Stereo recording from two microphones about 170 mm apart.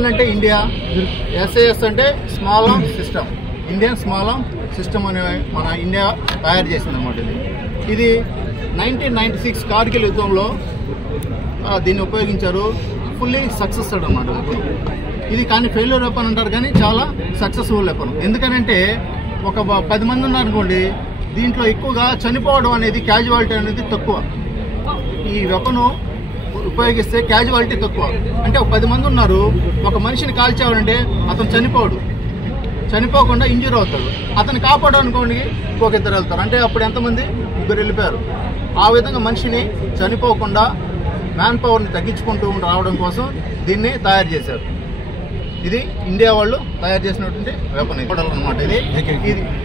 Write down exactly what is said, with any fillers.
అంటే India, SAs అంటే small arms system, Indian small arms system అనే మన ఇండియా తయారు చేసింది అనమాట. ఇది ఇది నైన్టీన్ నైన్టీ సిక్స్ కార్గిల్ యుద్ధంలో దీన్ని ఉపయోగించారు. ఫుల్లీ సక్సెస్ఫుల్ అనమాట. ఇది కానీ ఫెయిల్యూర్ వెపన్ అంటారు, కానీ చాలా సక్సెస్ఫుల్ వెపన్. ఎందుకనంటే ఒక పది మంది ఉన్నారనుకోండి, దీంట్లో ఎక్కువగా చనిపోవడం అనేది, క్యాజువాలిటీ అనేది తక్కువ. ఈ వెపను ఉపయోగిస్తే క్యాజువాలిటీ తక్కువ. అంటే ఒక పది మంది ఉన్నారు, ఒక మనిషిని కాల్చేవాలంటే అతను చనిపోడు, చనిపోకుండా ఇంజూర్ అవుతాడు. అతను కాపాడనుకోండి ఇంకొక ఇద్దరు వెళ్తారు, అంటే అప్పుడు ఎంతమంది, ముగ్గురు వెళ్ళిపోయారు. ఆ విధంగా మనిషిని చనిపోకుండా మ్యాన్ పవర్ని తగ్గించుకుంటూ రావడం కోసం దీన్ని తయారు చేశారు. ఇది ఇండియా వాళ్ళు తయారు చేసినటువంటి వెపన్ అనమాట. ఇది ఇది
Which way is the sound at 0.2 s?
20° left (ahead or behind).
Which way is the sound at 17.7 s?
20° left (ahead or behind).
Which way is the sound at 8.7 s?
30° left (ahead or behind).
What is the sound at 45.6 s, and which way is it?
A man's voice, 20° left (ahead or behind).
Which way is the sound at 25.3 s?
20° left (ahead or behind).